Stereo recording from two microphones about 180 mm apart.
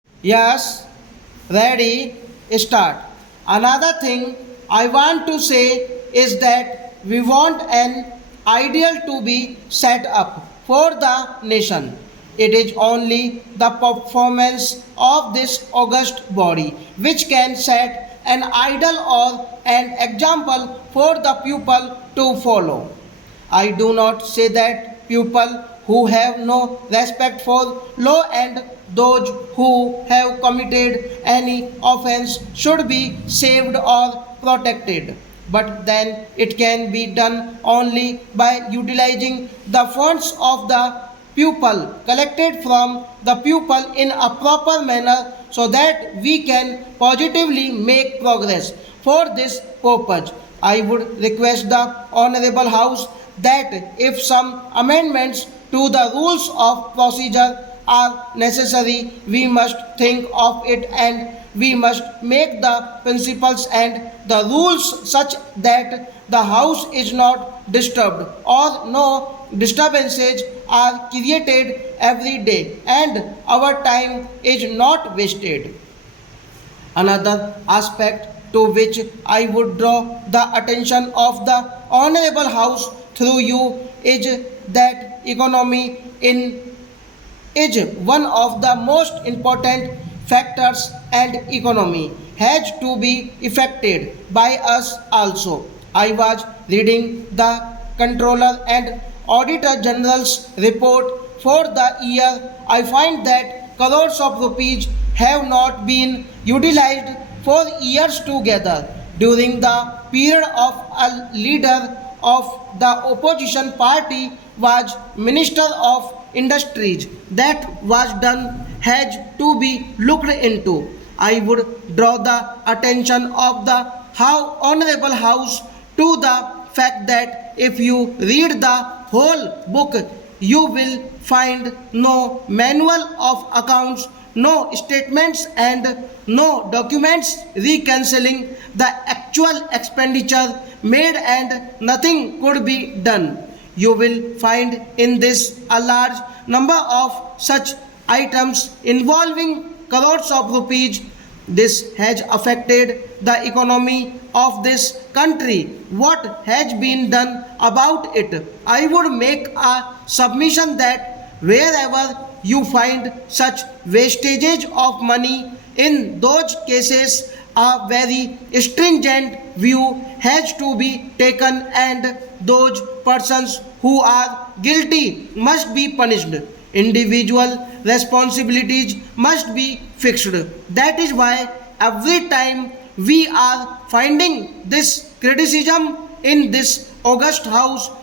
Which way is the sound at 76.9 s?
35° right (ahead or behind).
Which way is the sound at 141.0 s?
50° right (ahead or behind).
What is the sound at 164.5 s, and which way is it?
A man's voice, 50° right (ahead or behind).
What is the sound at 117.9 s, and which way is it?
A man's voice, 50° right (ahead or behind).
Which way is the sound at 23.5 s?
30° right (ahead or behind).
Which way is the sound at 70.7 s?
35° right (ahead or behind).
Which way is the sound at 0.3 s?
35° right (ahead or behind).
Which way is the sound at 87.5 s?
35° right (ahead or behind).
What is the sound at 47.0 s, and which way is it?
A man's voice, 35° right (ahead or behind).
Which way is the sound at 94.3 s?
35° right (ahead or behind).